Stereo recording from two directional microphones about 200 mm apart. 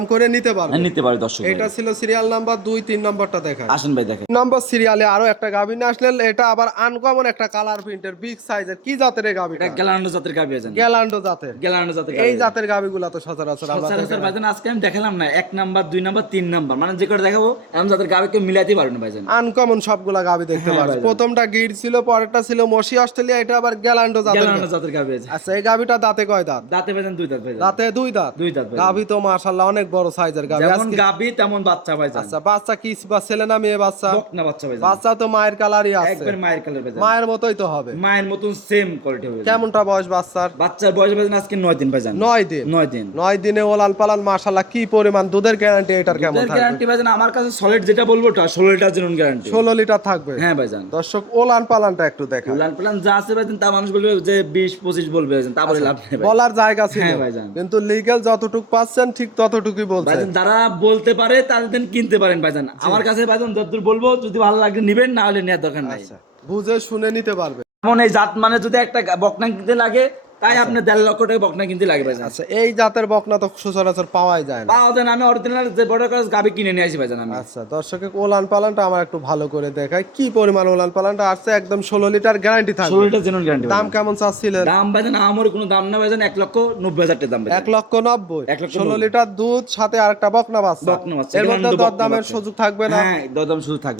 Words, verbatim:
করে নিতে পারবে, নিতে পারবে দর্শক। এটা ছিল সিরিয়াল নাম্বার দুই, তিন নম্বরটা দেখায়। আসেন ভাই দেখেন নম্বর সিরিয়ালে আরো একটা গাভী নিয়ে আসলেন। এটা আবার আনকমন একটা কালার প্রিন্টের বিগ সাইজের। কি জাতের এই গাভী? এটা গ্যালান্ডো জাতের গাভী আছে। গ্যালান্ডো জাতের, গ্যালান্ডো জাতের। এই জাতের গাভীগুলো তো সচরাচর আমরা সচরাচর ভাইজান আজকে আমি দেখালাম না। এক নাম্বার, দুই নাম্বার, তিন নাম্বার মানে যে করে দেখাবো এমন জাতের গাভীকে মিলাইতে পারবেন ভাইজান। আনকমন সবগুলা গাভী দেখতে পারবেন। প্রথমটা গির ছিল, পরেরটা ছিল মশি অস্ট্রেলিয়া, এটা আবার গ্যালান্ডো জাতের, গ্যালান্ডো জাতের গাভী আছে। আচ্ছা এই গাভীটা দাঁতে কয় দাঁত? দাঁতে ভাইজান দুই দাঁত ভাইজান। দাঁতে দুই দাঁত, দুই দাঁত। গাভী তো মাশাআল্লাহ অনেক বড় সাইজের গাভী। যেমন গাভী তেমন বাচ্চা ভাইজান। আচ্ছা বাচ্চা কি বা ছেলে না মেয়ে বাচ্চা? বকনা বাচ্চা ভাইজান। বাচ্চা তো মায়ের কালারই আছে, একবার মায়ের কালার ভাইজান। মায়ের মতোই তো হবে, মায়ের মতন সেম কোয়ালিটি হবে। কেমনটা বয়স বাচ্চার? বাচ্চার বয়স ভাইজান আজকে নয় দিন ভাইজান। নয় দিন, নয় দিন। নয় দিনে ওলান পালান মাশাআল্লাহ। কি পরিমাণ দুধের গ্যারান্টি এটার কেমন থাকবে? গ্যারান্টি ভাইজান আমার কাছে সলিড যেটা বলবো ওটা ষোলো লিটার জন্য গ্যারান্টি। ষোলো লিটার থাকবে। হ্যাঁ ভাইজান। দর্শক ওলান পালানটা একটু দেখেন। ওলান পালান যা আছে ভাইজান তা মানুষ বলবে যে বিশ পঁচিশ বলবে ভাইজান, তা বলে লাভ নেই ভাই। বলার জায়গা ছিল ভাইজান, কিন্তু লিগ্যাল যতটুকু পাচ্ছেন ঠিক ততটুকুই বলছেন ভাইজান। যারা বলতে পারে তাদের কিনতে পারেন ভাইজান। আমার কাছে ভাইজান যতদূর বলবো, যদি ভালো লাগে নেবেন, না হলে নেওয়ার দরকার নাই। বুঝে শুনে নিতে পারবে। এমন এই জাত মানে যদি একটা বকনা কিনতে লাগে তাই আপনি দেড় লক্ষ টাকা বকনা কিনতে লাগে ভাইজান। আচ্ছা এই জাতের বকনা তো সচরাচর পাওয়াই যায় না। পাওয়া যায় না। আমি অরিজিনাল যে বড় ক্রস গাবি কিনে নিয়ে আসি ভাইজান আমি। আচ্ছা দর্শকে ওলান পালানটা আমার একটু ভালো করে দেখাই। কি পরিমাণ ওলান পালানটা আসছে, একদম ষোলো লিটার গ্যারান্টি থাকবে। ষোলো লিটার জেনুইন গ্যারান্টি। দাম কেমন চাচ্ছিলেন? দাম ভাইজান আমার কোনো দাম না ভাইজান, এক লক্ষ নব্বই হাজার টাকা দাম ভাইজান। এক লক্ষ নব্বই। ষোলো লিটার দুধ সাথে আরেকটা বকনা বাচ্চা। বকনা বাচ্চা। এর মধ্যে দরদামের সুযোগ থাকবে না? হ্যাঁ দরদাম সুযোগ থাকবে।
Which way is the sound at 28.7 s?
35° right (ahead or behind).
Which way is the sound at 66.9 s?
15° right (ahead or behind).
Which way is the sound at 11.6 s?
55° right (ahead or behind).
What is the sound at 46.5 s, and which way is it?
A man's voice, 60° right (ahead or behind).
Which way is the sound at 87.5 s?
35° right (ahead or behind).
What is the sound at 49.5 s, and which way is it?
Speech, 15° right (ahead or behind).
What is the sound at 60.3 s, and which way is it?
Speech, 55° right (ahead or behind).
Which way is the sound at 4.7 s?
50° right (ahead or behind).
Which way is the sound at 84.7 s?
50° right (ahead or behind).